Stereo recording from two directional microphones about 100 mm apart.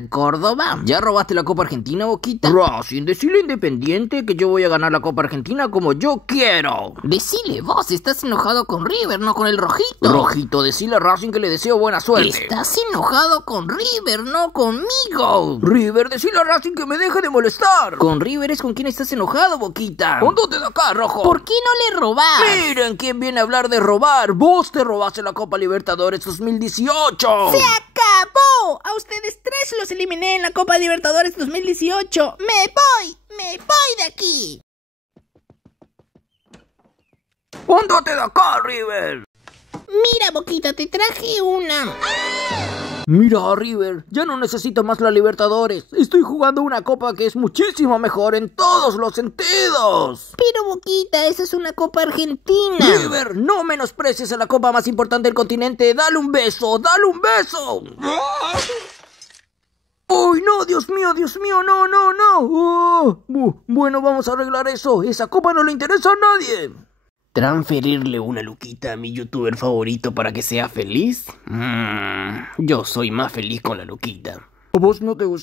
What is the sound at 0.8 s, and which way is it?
Speech, 40° left (ahead or behind).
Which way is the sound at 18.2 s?
40° left (ahead or behind).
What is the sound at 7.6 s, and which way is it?
Speech, 45° left (ahead or behind).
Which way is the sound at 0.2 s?
30° left (ahead or behind).